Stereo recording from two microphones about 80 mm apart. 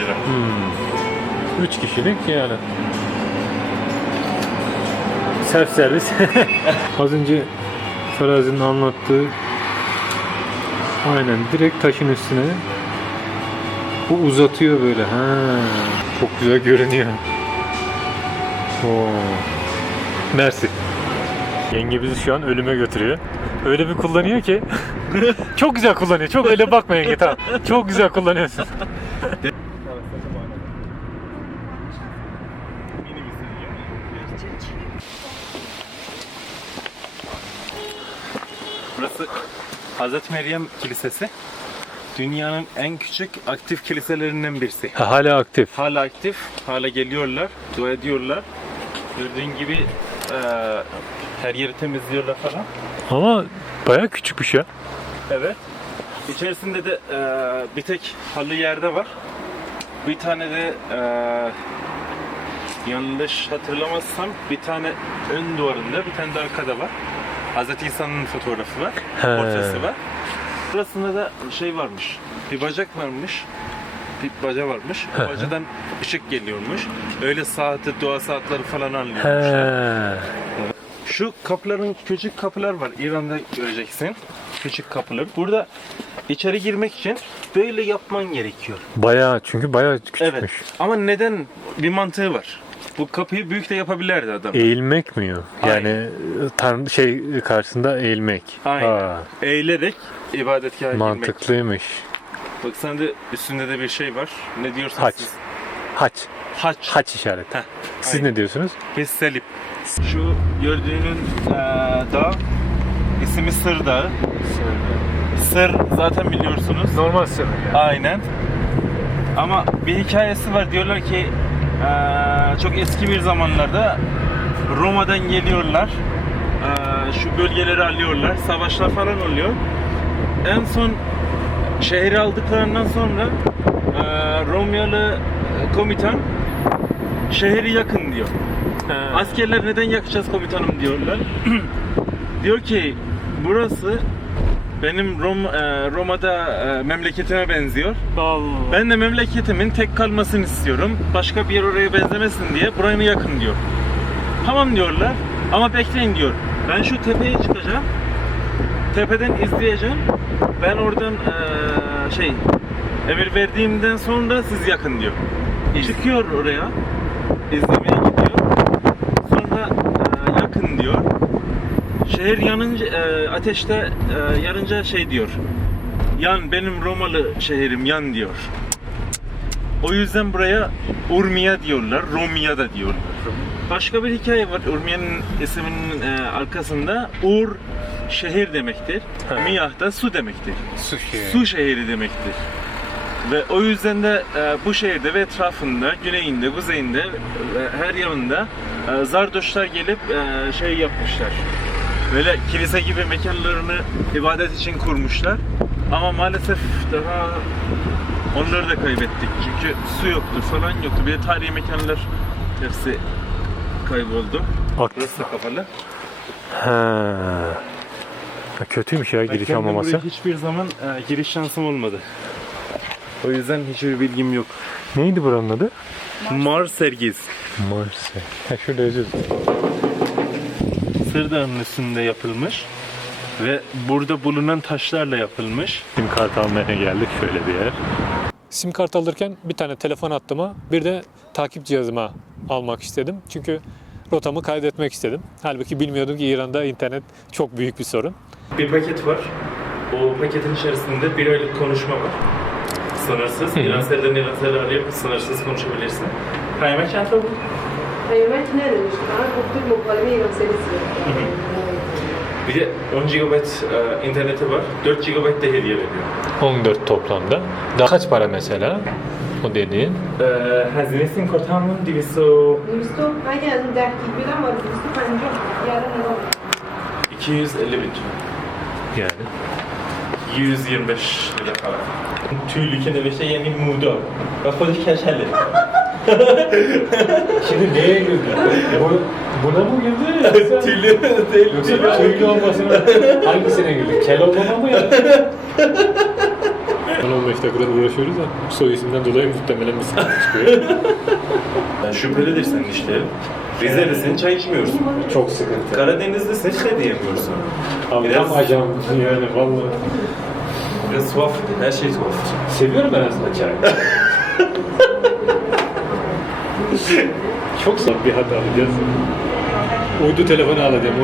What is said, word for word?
Hmm. Üç kişilik yani. Self servis. Az önce Farazi'nin anlattığı aynen direkt taşın üstüne bu uzatıyor böyle. Ha, çok güzel görünüyor. Oo. Mersi. Yenge bizi şu an ölüme götürüyor. Öyle bir kullanıyor ki çok güzel kullanıyor. Çok öyle bakma yenge, tamam. Çok güzel kullanıyorsun. Burası Hazreti Meryem Kilisesi. Dünyanın en küçük aktif kiliselerinden birisi. Ha, hala aktif. Hala aktif. Hala geliyorlar, dua ediyorlar. Gördüğün gibi e, her yeri temizliyorlar falan. Ama bayağı küçükmüş ya. Evet. İçerisinde de e, bir tek halı yerde var. Bir tane de e, yanlış hatırlamazsam bir tane ön duvarında, bir tane de arkada var. Hazreti İsa'nın fotoğrafı var, portresi var. Burasında da şey varmış, bir bacak varmış, bir baca varmış. O bacadan ışık geliyormuş. Öyle saati, dua saatleri falan anlıyormuşlar. Şu kapıların, küçük kapılar var. İran'da göreceksin. Küçük kapılar. Burada içeri girmek için böyle yapman gerekiyor. Bayağı, çünkü bayağı küçükmüş. Evet. Ama neden? Bir mantığı var. Bu kapıyı büyük de yapabilirdi adam. Eğilmek mi yok? Yani Tanrı şey karşısında eğilmek. Aynen. Aa. Eğilerek ibadetgâha girmek. Mantıklıymış. Bak sen de üstünde de bir şey var. Ne diyorsunuz Haç. siz? Haç. Haç. Haç işareti. Heh. Siz Aynen. ne diyorsunuz? Biz Selip. Şu gördüğünün ee, dağ ismi Sır Dağı. Sır zaten biliyorsunuz. Normal sır yani. Aynen. Ama bir hikayesi var. Diyorlar ki ee, çok eski bir zamanlarda Roma'dan geliyorlar. Ee, şu bölgeleri alıyorlar. Savaşlar falan oluyor. En son şehri aldıklarından sonra e, Romalı komutan şehri yakın diyor. He. Askerler neden yakacağız komutanım diyorlar. Diyor ki burası benim Rom, e, Roma'da e, memleketime benziyor. Allah. Ben de memleketimin tek kalmasını istiyorum. Başka bir yer oraya benzemesin diye buranı yakın diyor. Tamam diyorlar ama bekleyin diyor. Ben şu tepeye çıkacağım. Tepeden izleyeceğim. Ben oradan e, şey emir verdiğimden sonra siz yakın diyor. Çıkıyor oraya. İzlemeye gidiyor. Sonra e, yakın diyor. Şehir yanınca e, ateşte e, yanınca şey diyor. Yan, benim Romalı şehrim yan diyor. O yüzden buraya Urmia diyorlar, Romia da diyorlar. Başka bir hikaye var. Urmia'nın isminin e, arkasında Ur şehir demektir. Miyah da su demektir. Su şehri. Su şehri demektir. Ve o yüzden de e, bu şehirde ve etrafında, güneyinde, kuzeyinde, e, her yanında e, Zardoşlar gelip e, şey yapmışlar. Böyle kilise gibi mekanlarını ibadet için kurmuşlar. Ama maalesef daha onları da kaybettik. Çünkü su yoktu, falan yoktu. Bir de tarihi mekanlar hepsi kayboldu. Burası da kapalı. He. Kötüymüş ya giriş olmaması. Buraya hiçbir zaman e, giriş şansım olmadı. O yüzden hiçbir bilgim yok. Neydi buranın adı? Marsergiz. Marser. Ha şurada yazıyor. Sırdağ'ın üstünde yapılmış ve burada bulunan taşlarla yapılmış. Sim kart almaya geldik, şöyle bir yer. Sim kart alırken bir tane telefon hattıma, bir de takip cihazıma almak istedim. Çünkü rotamı kaydetmek istedim. Halbuki bilmiyordum ki İran'da internet çok büyük bir sorun. Bir paket var. O paketin içerisinde bir aylık konuşma var. Sınırsız. İransel'den İransel'e arayıp sınırsız konuşabilirsin. Kaymak çanta bu? Kaymak ne demiş? Ben bu mukalime İransel'isi. Bir de on gigabayt e, interneti var. dört gigabayt de hediye veriyor. on dört toplamda. Daha kaç para mesela o dediğin? Hazine sim kart hamon دویست اگه از اون ده گیگ بدم var دویست و پنجاه yarın iki yüz elli bin. Yani yüz yirmi beş lira falan. Tüylü kenebeşe yani muda. Bak kodu keşeli. Şimdi neye girdi? Bu, buna mı girdi? Tüylü değil. Yoksa tüylü olmasına hangisine girdi? Kel olmama mı ya? on on beş dakikadan uğraşıyoruz ya. Soy isimden dolayı muhtemelen bir sıkıntı çıkıyor. Yani şüphelidir senin işlerin. Rize'lisin, çay içmiyorsun. Çok sıkıntı. Karadeniz'desin, hiç ne diyemiyorsun. Abi biraz acam yani vallahi. Biraz tuhaf, her şey tuhaf. Seviyorum ben aslında çay. Çok saf bir hata alacağız. Uydu telefonu alacağım.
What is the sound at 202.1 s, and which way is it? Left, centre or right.
Speech, centre.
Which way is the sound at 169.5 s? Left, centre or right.
Centre.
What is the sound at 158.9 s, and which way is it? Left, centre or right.
Speech, centre.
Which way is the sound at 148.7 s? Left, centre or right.
Centre.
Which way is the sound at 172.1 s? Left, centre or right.
Centre.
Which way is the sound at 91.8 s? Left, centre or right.
Centre.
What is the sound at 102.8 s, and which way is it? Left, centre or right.
Speech, centre.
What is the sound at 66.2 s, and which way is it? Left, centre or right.
Speech, centre.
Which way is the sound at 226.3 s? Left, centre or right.
Right.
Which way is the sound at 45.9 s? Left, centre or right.
Centre.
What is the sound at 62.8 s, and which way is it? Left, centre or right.
Speech, centre.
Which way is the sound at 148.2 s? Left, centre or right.
Right.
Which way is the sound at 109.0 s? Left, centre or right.
Centre.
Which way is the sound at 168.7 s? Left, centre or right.
Left.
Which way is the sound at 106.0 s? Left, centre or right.
Left.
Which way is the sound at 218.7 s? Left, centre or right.
Left.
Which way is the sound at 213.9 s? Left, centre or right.
Centre.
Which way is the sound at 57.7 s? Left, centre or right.
Centre.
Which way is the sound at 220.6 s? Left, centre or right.
Centre.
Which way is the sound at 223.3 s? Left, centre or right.
Right.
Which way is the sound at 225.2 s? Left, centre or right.
Centre.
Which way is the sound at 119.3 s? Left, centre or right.
Centre.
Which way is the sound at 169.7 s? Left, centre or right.
Left.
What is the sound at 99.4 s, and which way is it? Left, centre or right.
Speech, centre.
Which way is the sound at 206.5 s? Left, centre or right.
Centre.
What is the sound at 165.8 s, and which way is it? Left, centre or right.
Speech, centre.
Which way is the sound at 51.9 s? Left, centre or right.
Centre.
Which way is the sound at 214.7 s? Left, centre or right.
Left.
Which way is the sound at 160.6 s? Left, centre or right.
Centre.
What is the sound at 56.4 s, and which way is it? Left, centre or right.
Speech, right.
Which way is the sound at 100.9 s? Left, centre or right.
Left.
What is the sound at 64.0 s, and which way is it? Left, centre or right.
Speech, centre.